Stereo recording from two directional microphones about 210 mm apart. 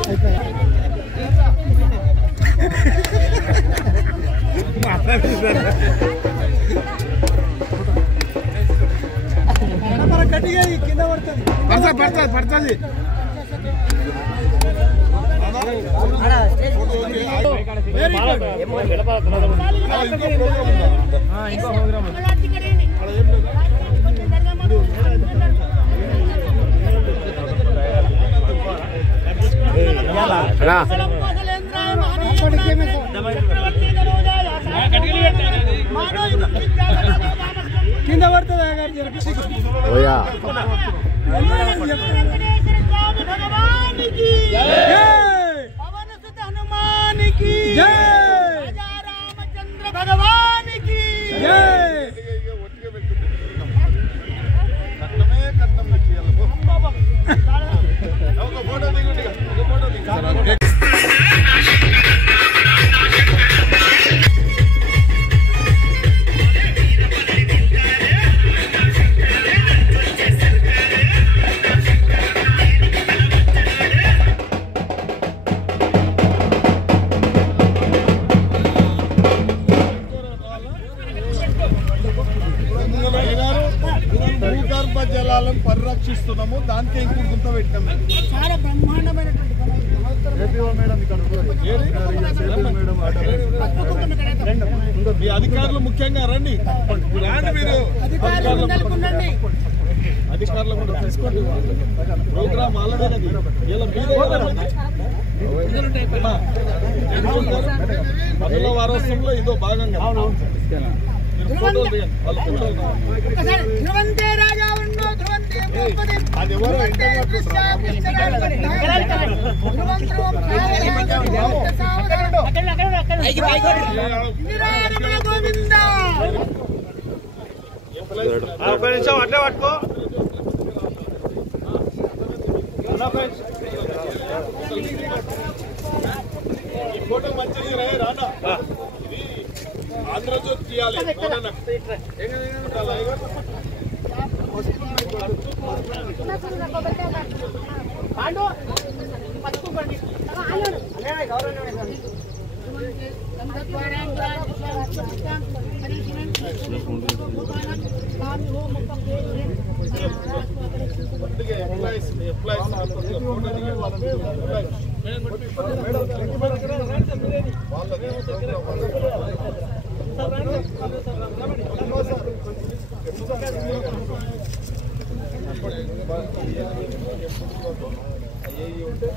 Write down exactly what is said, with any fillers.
గట్టిగా కింద పడుతుంది పడుతుంది పడుతుంది పడుతుంది కింద పడుతుంది రామచంద్ర భగవానికి భూగర్భ జలాలను పరిరక్షిస్తున్నాము. దానికి ఇంకో గుంత పెట్టాము. చాలా బ్రహ్మాండమైనటువంటి మీ అధికారులు ముఖ్యంగా రండి మీరు అధికారులు కూడా తీసుకోండి. ప్రోగ్రామ్ ఆల్రెడీ పనుల వారోత్సవంలో ఇదో భాగంగా అది ఎవరు ఒక నిమిషం అట్లే పట్టుకో. ఈ ఫోటో మంచిది రానా ఆంధ్రజ్యోతి తీయాలి. వాళ్ళ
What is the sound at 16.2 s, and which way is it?
Music, 50° left (ahead or behind).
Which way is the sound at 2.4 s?
60° left (ahead or behind).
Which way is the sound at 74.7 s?
40° right (ahead or behind).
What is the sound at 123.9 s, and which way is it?
Speech, 65° left (ahead or behind).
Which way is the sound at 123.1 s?
45° left (ahead or behind).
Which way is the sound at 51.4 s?
60° left (ahead or behind).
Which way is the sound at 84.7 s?
30° left (ahead or behind).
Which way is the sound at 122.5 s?
15° right (ahead or behind).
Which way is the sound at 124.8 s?
55° left (ahead or behind).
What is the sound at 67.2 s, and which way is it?
Music, 60° left (ahead or behind).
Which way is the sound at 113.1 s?
60° left (ahead or behind).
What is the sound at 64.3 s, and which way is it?
Music, 70° left (ahead or behind).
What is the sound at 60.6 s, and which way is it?
Music, 10° right (ahead or behind).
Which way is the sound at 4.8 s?
50° left (ahead or behind).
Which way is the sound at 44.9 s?
55° left (ahead or behind).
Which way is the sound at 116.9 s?
55° left (ahead or behind).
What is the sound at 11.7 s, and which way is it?
Speech, 55° left (ahead or behind).